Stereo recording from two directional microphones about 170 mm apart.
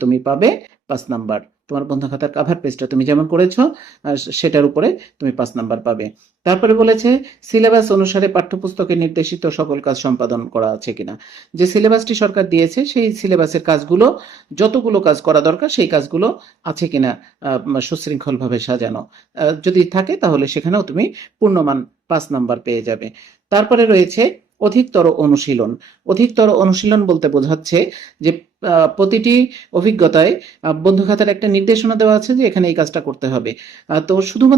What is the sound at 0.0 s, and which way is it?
Speech, 20° right (ahead or behind).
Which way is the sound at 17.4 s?
15° right (ahead or behind).